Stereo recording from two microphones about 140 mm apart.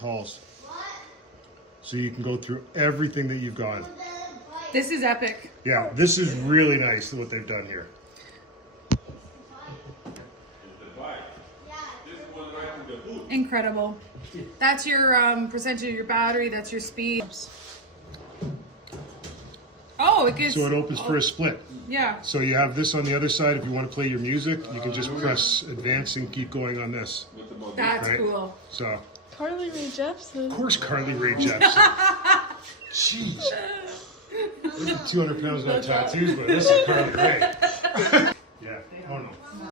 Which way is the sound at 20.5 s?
30° right (ahead or behind).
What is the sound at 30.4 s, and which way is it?
Speech, 35° right (ahead or behind).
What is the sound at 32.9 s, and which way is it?
Speech, 25° right (ahead or behind).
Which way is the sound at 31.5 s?
90° right.